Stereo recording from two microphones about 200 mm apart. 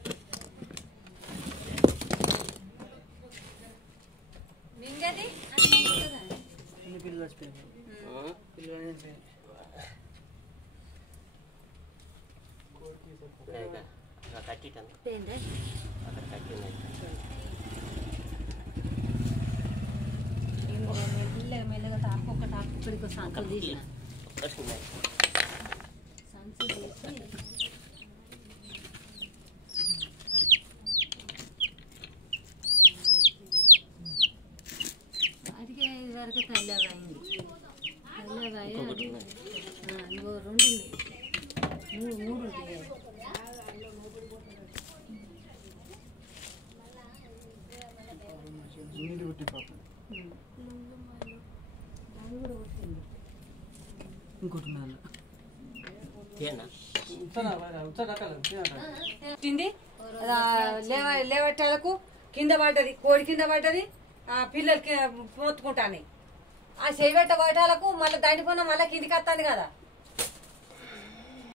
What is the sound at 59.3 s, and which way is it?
Speech, centre (ahead or behind).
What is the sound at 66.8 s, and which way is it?
A woman's voice, 20° right (ahead or behind).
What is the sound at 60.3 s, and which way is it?
Speech, 15° right (ahead or behind).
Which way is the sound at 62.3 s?
30° right (ahead or behind).